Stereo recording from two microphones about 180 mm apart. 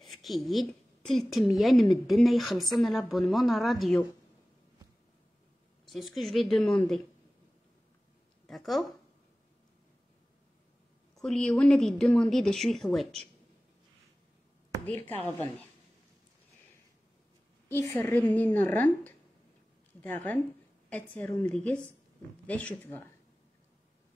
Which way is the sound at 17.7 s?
15° left (ahead or behind).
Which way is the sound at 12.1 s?
5° left (ahead or behind).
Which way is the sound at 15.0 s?
35° right (ahead or behind).